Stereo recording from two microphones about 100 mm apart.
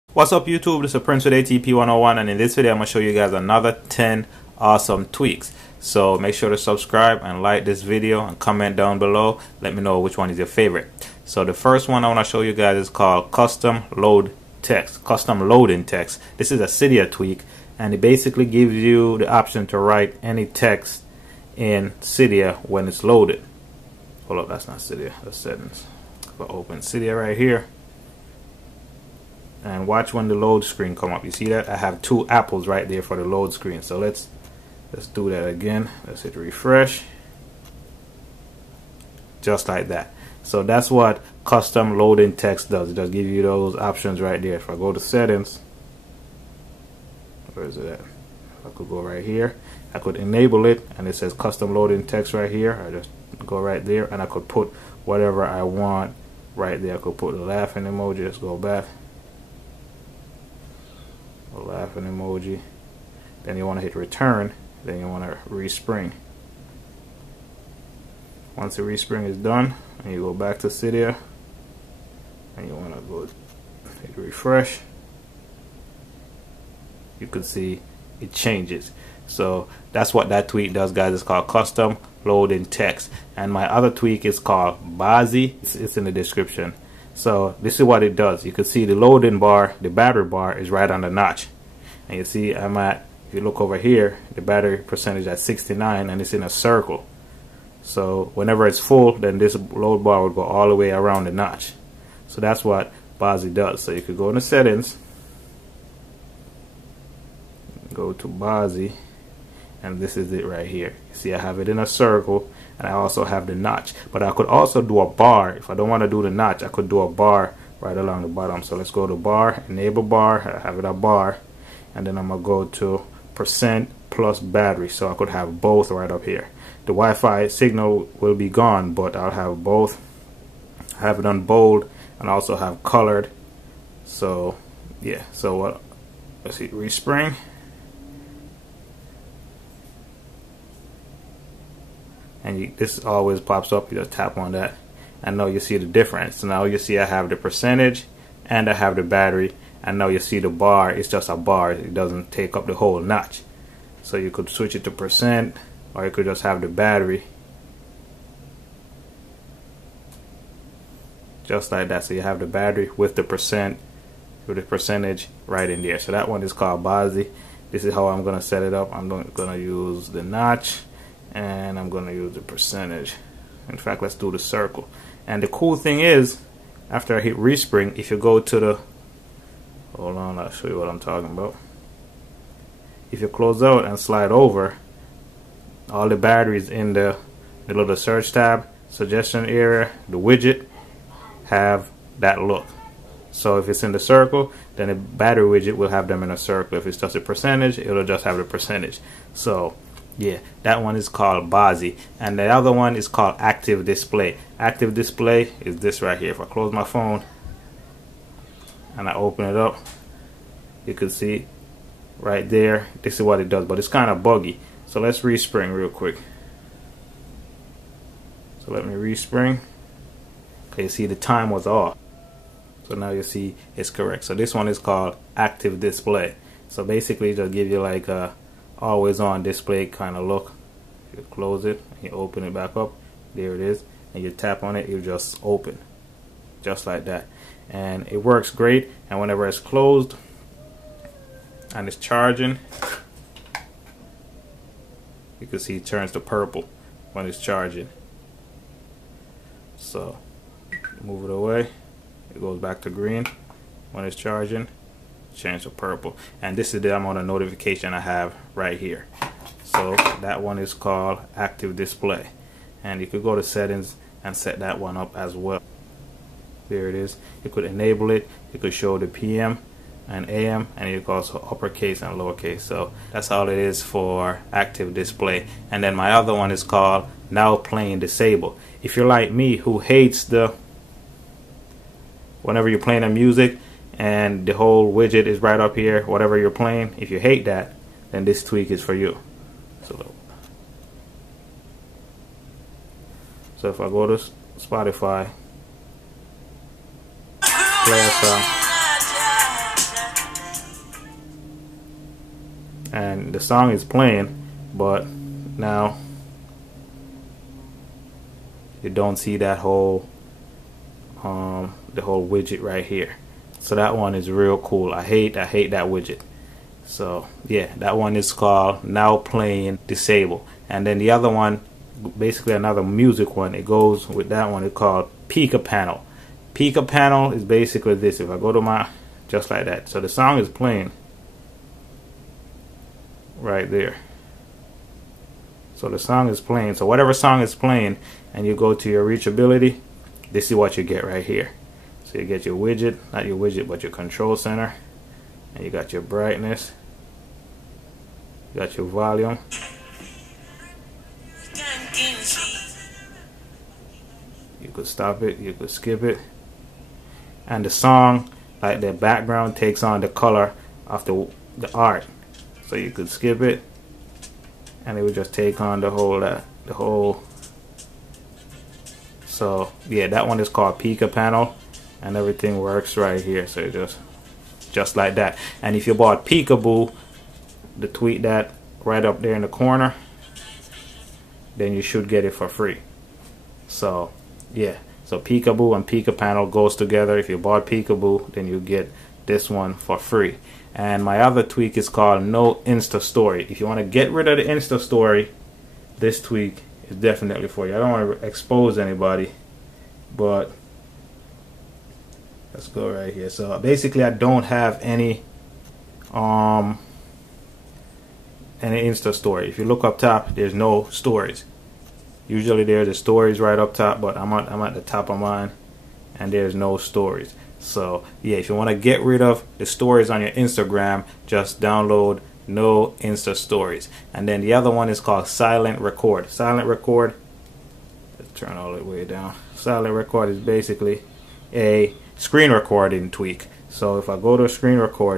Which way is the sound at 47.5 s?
20° right (ahead or behind).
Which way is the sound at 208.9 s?
Centre (ahead or behind).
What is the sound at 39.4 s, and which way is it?
Speech, centre (ahead or behind).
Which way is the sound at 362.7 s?
15° right (ahead or behind).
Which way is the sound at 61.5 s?
20° right (ahead or behind).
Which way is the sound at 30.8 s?
5° right (ahead or behind).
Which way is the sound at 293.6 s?
15° right (ahead or behind).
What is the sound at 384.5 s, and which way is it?
Speech, 5° left (ahead or behind).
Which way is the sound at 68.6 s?
25° right (ahead or behind).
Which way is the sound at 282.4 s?
5° right (ahead or behind).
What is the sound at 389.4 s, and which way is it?
Speech, 15° right (ahead or behind).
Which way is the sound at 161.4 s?
20° right (ahead or behind).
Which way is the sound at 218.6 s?
20° right (ahead or behind).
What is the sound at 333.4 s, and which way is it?
Speech, 15° right (ahead or behind).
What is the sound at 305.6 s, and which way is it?
Speech, 5° right (ahead or behind).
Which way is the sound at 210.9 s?
15° right (ahead or behind).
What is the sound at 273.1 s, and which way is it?
Speech, centre (ahead or behind).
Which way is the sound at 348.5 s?
15° right (ahead or behind).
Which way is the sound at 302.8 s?
15° right (ahead or behind).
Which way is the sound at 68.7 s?
20° right (ahead or behind).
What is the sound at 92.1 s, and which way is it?
Speech, 15° right (ahead or behind).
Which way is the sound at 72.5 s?
20° right (ahead or behind).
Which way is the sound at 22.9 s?
20° right (ahead or behind).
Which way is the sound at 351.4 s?
Centre (ahead or behind).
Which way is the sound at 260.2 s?
5° right (ahead or behind).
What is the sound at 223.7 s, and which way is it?
Speech, centre (ahead or behind).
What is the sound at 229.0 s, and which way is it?
Speech, 20° right (ahead or behind).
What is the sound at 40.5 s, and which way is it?
Speech, 20° right (ahead or behind).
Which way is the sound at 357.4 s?
10° right (ahead or behind).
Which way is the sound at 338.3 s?
15° right (ahead or behind).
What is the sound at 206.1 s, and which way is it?
Speech, centre (ahead or behind).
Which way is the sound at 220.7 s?
5° right (ahead or behind).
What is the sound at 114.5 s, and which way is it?
Speech, 15° right (ahead or behind).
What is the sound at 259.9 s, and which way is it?
Speech, 15° right (ahead or behind).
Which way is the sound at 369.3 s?
5° right (ahead or behind).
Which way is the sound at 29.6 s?
20° right (ahead or behind).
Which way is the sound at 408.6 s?
15° right (ahead or behind).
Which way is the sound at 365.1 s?
15° right (ahead or behind).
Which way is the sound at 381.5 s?
10° right (ahead or behind).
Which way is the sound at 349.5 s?
Centre (ahead or behind).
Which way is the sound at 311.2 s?
20° right (ahead or behind).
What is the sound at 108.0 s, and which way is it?
Speech, 20° right (ahead or behind).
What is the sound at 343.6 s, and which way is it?
Speech, 15° right (ahead or behind).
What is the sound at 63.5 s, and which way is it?
Speech, 20° right (ahead or behind).